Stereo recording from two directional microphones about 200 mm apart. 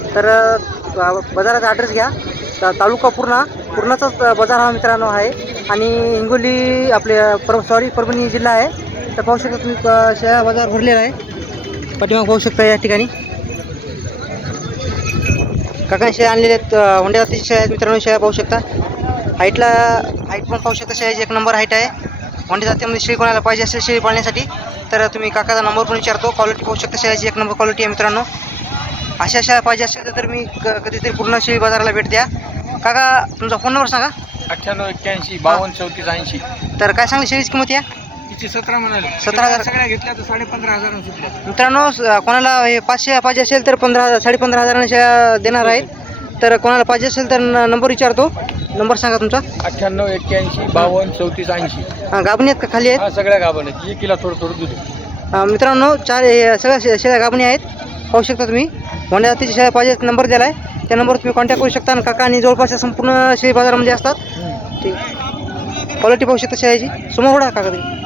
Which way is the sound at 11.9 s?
30° left (ahead or behind).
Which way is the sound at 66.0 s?
5° left (ahead or behind).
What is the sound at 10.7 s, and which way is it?
Speech, 45° left (ahead or behind).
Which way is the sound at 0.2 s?
10° left (ahead or behind).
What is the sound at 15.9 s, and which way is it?
Speech, centre (ahead or behind).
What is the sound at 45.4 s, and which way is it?
Speech, 5° left (ahead or behind).